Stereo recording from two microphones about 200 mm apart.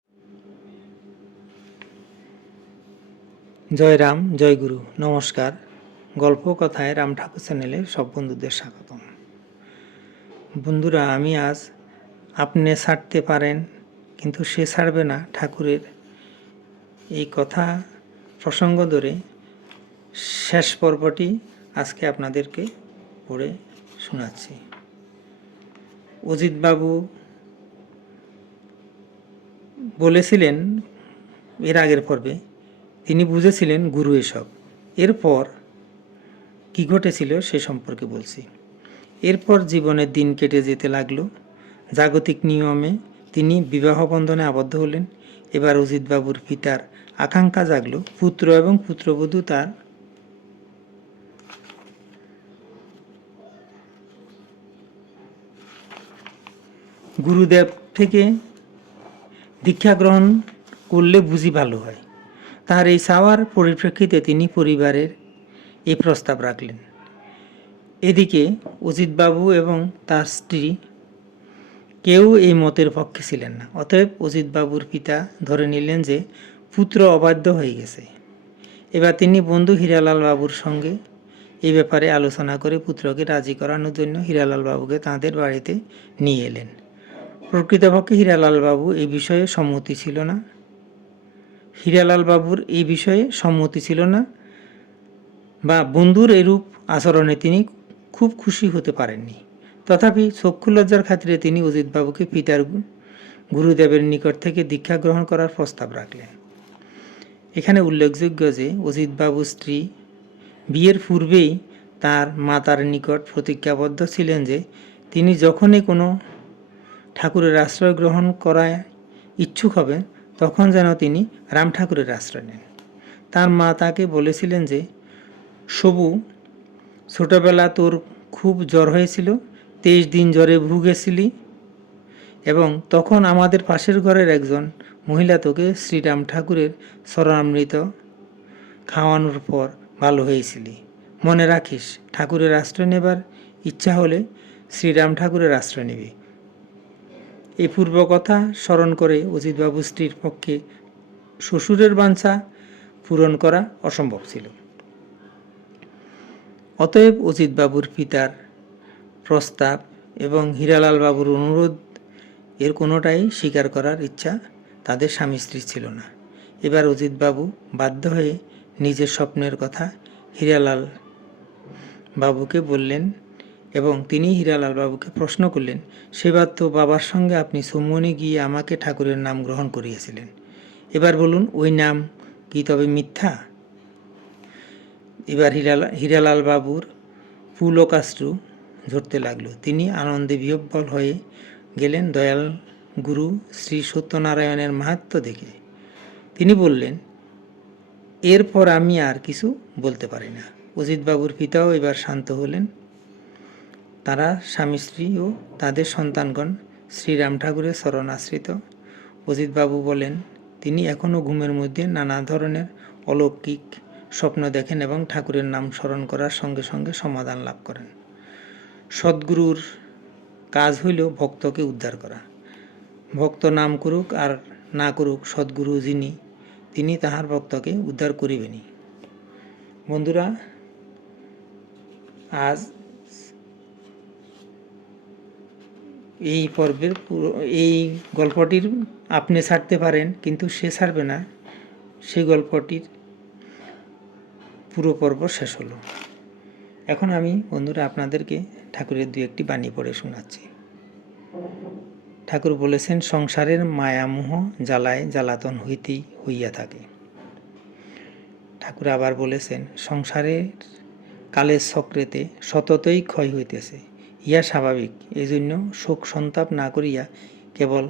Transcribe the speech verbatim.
জয় রাম, জয় গুরু, নমস্কার। গল্প কথায় রাম ঠাকুর চ্যানেলে সব বন্ধুদের স্বাগতম। বন্ধুরা, আমি আজ আপনি ছাড়তে পারেন কিন্তু সে ছাড়বে না ঠাকুরের এই কথা প্রসঙ্গ ধরে শেষ পর্বটি আজকে আপনাদেরকে পড়ে শোনাচ্ছি। অজিতবাবু বলেছিলেন এর আগের পর্বে, তিনি বুঝেছিলেন গুরু এসব। এরপর কী ঘটেছিল সে সম্পর্কে বলছি। এরপর জীবনের দিন কেটে যেতে লাগলো। জাগতিক নিয়মে তিনি বিবাহ বন্ধনে আবদ্ধ হলেন। এবার অজিতবাবুর পিতার আকাঙ্ক্ষা জাগলো, পুত্র এবং পুত্রবধূ তার গুরুদেব থেকে দীক্ষা গ্রহণ করলে বুঝি ভালো হয়। তার এই চাওয়ার পরিপ্রেক্ষিতে তিনি পরিবারের এই প্রস্তাব রাখলেন। এদিকে অজিতবাবু এবং তার স্ত্রী কেউ এই মতের পক্ষে ছিলেন না। অতএব অজিতবাবুর পিতা ধরে নিলেন যে পুত্র অবাধ্য হয়ে গেছে। এবার তিনি বন্ধু হীরালাল বাবুর সঙ্গে এই ব্যাপারে আলোচনা করে পুত্রকে রাজি করানোর জন্য হীরালাল বাবুকে তাঁদের বাড়িতে নিয়ে এলেন। প্রকৃতপক্ষে হীরালাল বাবু এই বিষয়ে সম্মতি ছিল না হীরালাল বাবুর এই বিষয়ে সম্মতি ছিল না বা বন্ধুর এরূপ আচরণে তিনি খুব খুশি হতে পারেননি। তথাপি চক্ষু লজ্জার খাতিরে তিনি অজিতবাবুকে পিতার গুরুদেবের নিকট থেকে দীক্ষা গ্রহণ করার প্রস্তাব রাখলেন। এখানে উল্লেখযোগ্য যে অজিতবাবুর স্ত্রী বিয়ের পূর্বেই তার মাতার নিকট প্রতিজ্ঞাবদ্ধ ছিলেন যে তিনি যখনই কোনো ঠাকুরের আশ্রয় গ্রহণ করায় ইচ্ছুক হবেন তখন যেন তিনি রাম ঠাকুরের আশ্রয় নেন। তার মা তাকে বলেছিলেন যে সবু, ছোটোবেলা তোর খুব জ্বর হয়েছিল, তেইশ দিন জ্বরে ভুগেছিলি এবং তখন আমাদের পাশের ঘরের একজন মহিলা তোকে শ্রীরাম ঠাকুরের চরণামৃত খাওয়ানোর পর ভালো হয়েছিলি। মনে রাখিস, ঠাকুরের আশ্রয় নেবার ইচ্ছা হলে শ্রীরাম ঠাকুরের আশ্রয় নিবি। এই পূর্ব কথা স্মরণ করে অজিতবাবু স্ত্রীর পক্ষে শ্বশুরের বাঞ্ছা পূরণ করা অসম্ভব ছিল। অতএব অজিতবাবুর পিতার প্রস্তাব এবং হীরালাল বাবুর অনুরোধ এর কোনোটাই স্বীকার করার ইচ্ছা তাদের স্বামী স্ত্রীর ছিল না। এবার অজিতবাবু বাধ্য হয়ে নিজের স্বপ্নের কথা হীরালাল বাবুকে বললেন এবং তিনি হীরালাল বাবুকে প্রশ্ন করলেন, সেবার তো বাবার সঙ্গে আপনি সমনে গিয়ে আমাকে ঠাকুরের নাম গ্রহণ করিয়েছিলেন। এবার বলুন, ওই নাম কি তবে মিথ্যা? এবার হীরালাল হীরালাল বাবুর পুলকাশ্রু ঝরতে লাগলো। তিনি আনন্দে বিহ্বল হয়ে গেলেন দয়াল গুরু শ্রী সত্যনারায়ণের মাহাত্ম্য দেখে। তিনি বললেন, এরপর আমি আর কিছু বলতে পারি না। অজিতবাবুর পিতাও এবার শান্ত হলেন। তারা স্বামী স্ত্রী ও তাদের সন্তানগণ শ্রীরাম ঠাকুরের শরণ আশ্রিত। অজিতবাবু বলেন, তিনি এখনও ঘুমের মধ্যে নানা ধরনের অলৌকিক স্বপ্ন দেখেন এবং ঠাকুরের নাম স্মরণ করার সঙ্গে সঙ্গে সমাধান লাভ করেন। সদ্গুরুর কাজ হইল ভক্তকে উদ্ধার করা। ভক্ত নাম করুক আর না করুক, সদ্গুরু যিনি তিনি তাহার ভক্তকে উদ্ধার করিবেনই। বন্ধুরা, আজ এই পর্বের পুরো এই গল্পটির আপনি ছাড়তে পারেন কিন্তু সে ছাড়বে না, সেই গল্পটির পুরো পর্ব শেষ হলো। এখন আমি বন্ধুরা আপনাদেরকে ঠাকুরের দু একটি বাণী পড়ে শোনাচ্ছি। ঠাকুর বলেছেন, সংসারের মায়ামোহ জ্বালায় জ্বালাতন হইতেই হইয়া থাকে। ঠাকুর আবার বলেছেন, সংসারের কালের চক্রেতে সততই ক্ষয় হইতেছে, ইহা স্বাভাবিক। এই জন্য শোক সন্তাপ না করিয়া কেবল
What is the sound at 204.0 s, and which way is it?
Speech, 50° right (ahead or behind).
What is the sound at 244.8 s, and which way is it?
Speech, 50° right (ahead or behind).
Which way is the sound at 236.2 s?
55° right (ahead or behind).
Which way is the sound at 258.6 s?
50° right (ahead or behind).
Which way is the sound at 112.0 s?
55° right (ahead or behind).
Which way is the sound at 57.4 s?
60° right (ahead or behind).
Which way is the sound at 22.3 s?
60° right (ahead or behind).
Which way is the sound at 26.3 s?
60° right (ahead or behind).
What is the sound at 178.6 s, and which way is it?
Speech, 55° right (ahead or behind).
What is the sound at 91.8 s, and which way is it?
A man's voice, 55° right (ahead or behind).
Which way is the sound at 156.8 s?
60° right (ahead or behind).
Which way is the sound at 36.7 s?
60° right (ahead or behind).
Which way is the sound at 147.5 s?
55° right (ahead or behind).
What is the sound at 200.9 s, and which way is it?
Speech, 50° right (ahead or behind).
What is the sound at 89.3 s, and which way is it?
A man's voice, 55° right (ahead or behind).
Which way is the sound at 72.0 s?
55° right (ahead or behind).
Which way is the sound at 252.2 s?
50° right (ahead or behind).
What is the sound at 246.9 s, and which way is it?
Speech, 45° right (ahead or behind).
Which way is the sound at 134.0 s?
55° right (ahead or behind).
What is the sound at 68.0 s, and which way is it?
Speech, 60° right (ahead or behind).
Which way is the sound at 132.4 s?
55° right (ahead or behind).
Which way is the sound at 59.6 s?
60° right (ahead or behind).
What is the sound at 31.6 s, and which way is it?
Speech, 60° right (ahead or behind).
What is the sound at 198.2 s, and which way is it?
Speech, 55° right (ahead or behind).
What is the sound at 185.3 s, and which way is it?
Speech, 55° right (ahead or behind).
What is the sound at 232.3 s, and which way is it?
Speech, 55° right (ahead or behind).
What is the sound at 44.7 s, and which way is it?
Speech, 60° right (ahead or behind).